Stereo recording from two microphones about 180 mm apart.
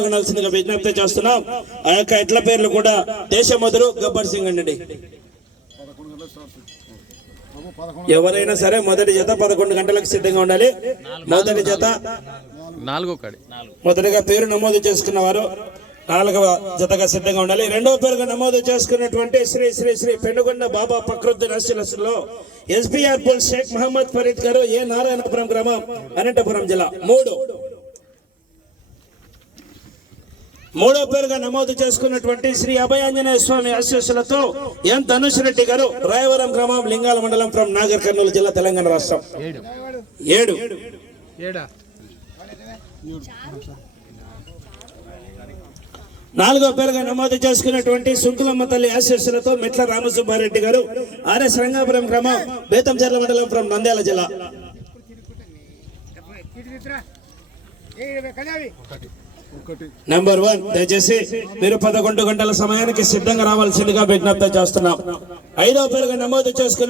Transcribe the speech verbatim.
విజ్ఞప్తి చేస్తున్నాం. ఆ యొక్క ఎడ్ల పేర్లు కూడా దేశమధురు గబ్బర్ సింగ్ అండి. ఎవరైనా సరే మొదటి జత పదకొండు గంటలకు సిద్ధంగా ఉండాలి. మొదటి జత నాలుగో కాడి మొదటిగా పేరు నమోదు చేసుకున్న వారు నాలుగవ జతగా సిద్ధంగా ఉండాలి. రెండవ పేరుగా నమోదు చేసుకున్నటువంటి శ్రీ శ్రీ శ్రీ పెనుగొండ బాబా ప్రకృతి నర్సులో ఎస్బీఆర్ పుల్ షేక్ మహమ్మద్ ఫరీద్ గారు, ఏ నారాయణపురం గ్రామం, అనంతపురం జిల్లా. మూడు మూడో పేరుగా నమోదు చేసుకున్నటువంటి శ్రీ అభయాంజనేయ స్వామి ఆశీస్సులతో ఎన్ ధనుష్ రెడ్డి గారు, రాయవరం గ్రామం, లింగాల మండలం, ఫ్రం నాగర్ కర్నూలు జిల్లా, తెలంగాణ రాష్ట్రం. ఏడు నాలుగో పేరుగా నమోదు చేసుకున్నటువంటి సుంకులమ్మ తల్లి ఆశీస్సులతో మెట్ల రామసుబ్బారెడ్డి గారు, ఆర్ఎస్ రంగాపురం గ్రామం, బేతంచెర్ల మండలం, ఫ్రం నంద్యాల జిల్లా. నెంబర్ వన్, దయచేసి మీరు పదకొండు గంటల సమయానికి సిద్ధంగా రావాల్సిందిగా విజ్ఞప్తి చేస్తున్నాం. ఐదవ పేరుగా నమోదు చేసుకున్న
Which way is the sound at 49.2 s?
60° right (ahead or behind).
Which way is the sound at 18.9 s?
70° right (ahead or behind).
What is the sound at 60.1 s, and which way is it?
A man's voice, 55° right (ahead or behind).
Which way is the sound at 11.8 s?
60° right (ahead or behind).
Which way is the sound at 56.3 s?
65° left (ahead or behind).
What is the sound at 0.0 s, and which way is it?
A man's voice, 40° right (ahead or behind).